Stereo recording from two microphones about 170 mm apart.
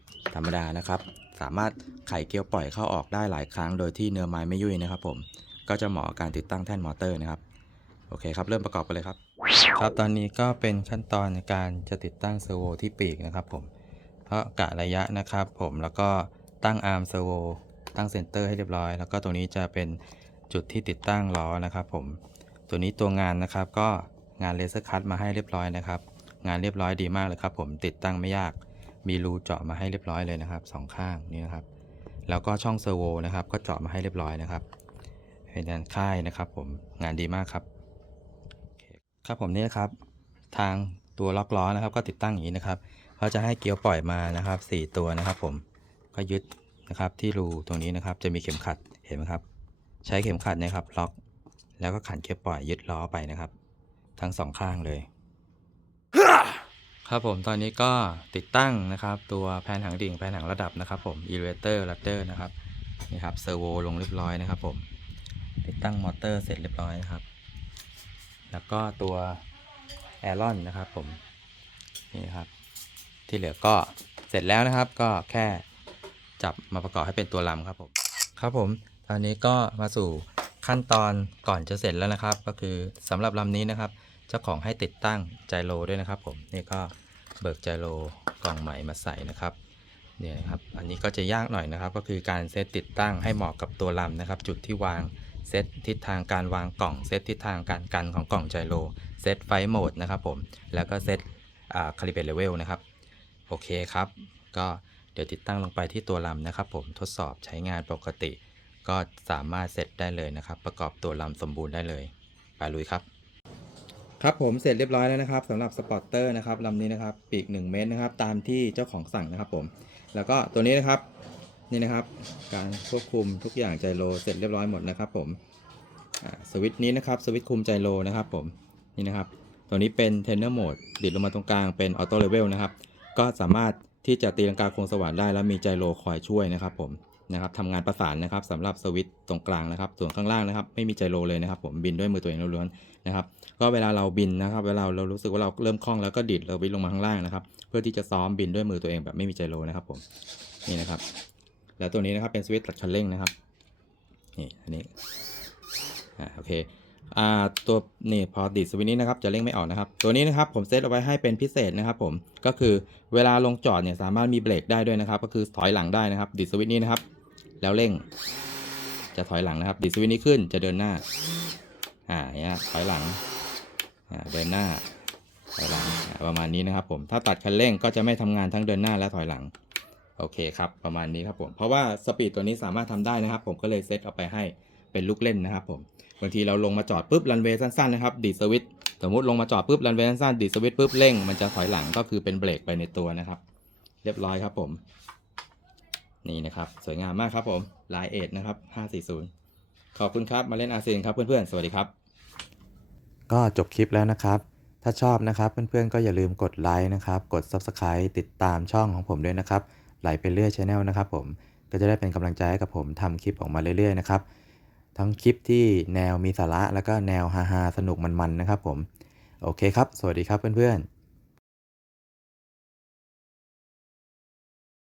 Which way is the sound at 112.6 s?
Centre (ahead or behind).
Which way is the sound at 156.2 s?
40° left (ahead or behind).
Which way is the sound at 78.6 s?
20° right (ahead or behind).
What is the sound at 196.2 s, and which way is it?
Speech, 35° left (ahead or behind).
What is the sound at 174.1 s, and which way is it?
Speech, 45° left (ahead or behind).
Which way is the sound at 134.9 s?
40° left (ahead or behind).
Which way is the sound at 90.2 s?
Centre (ahead or behind).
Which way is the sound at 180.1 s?
45° left (ahead or behind).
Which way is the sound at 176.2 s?
45° left (ahead or behind).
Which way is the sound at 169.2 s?
40° left (ahead or behind).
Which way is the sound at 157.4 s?
35° left (ahead or behind).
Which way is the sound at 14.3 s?
Centre (ahead or behind).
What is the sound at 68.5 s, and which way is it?
Speech, 5° right (ahead or behind).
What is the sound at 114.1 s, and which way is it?
A man's voice, 55° left (ahead or behind).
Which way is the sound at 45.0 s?
5° left (ahead or behind).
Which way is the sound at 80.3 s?
10° right (ahead or behind).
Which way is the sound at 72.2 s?
Centre (ahead or behind).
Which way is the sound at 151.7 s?
45° left (ahead or behind).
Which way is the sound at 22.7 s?
Centre (ahead or behind).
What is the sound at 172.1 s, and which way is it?
Speech, 45° left (ahead or behind).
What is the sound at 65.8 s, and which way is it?
Speech, 5° right (ahead or behind).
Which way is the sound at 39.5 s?
15° right (ahead or behind).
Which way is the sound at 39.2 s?
Centre (ahead or behind).